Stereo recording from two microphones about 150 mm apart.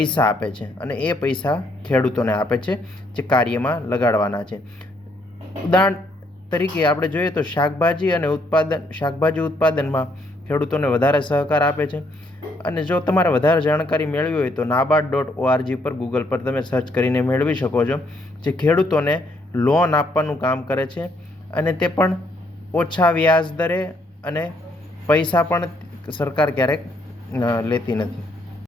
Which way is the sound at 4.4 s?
35° left (ahead or behind).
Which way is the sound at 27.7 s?
30° left (ahead or behind).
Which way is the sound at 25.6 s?
30° left (ahead or behind).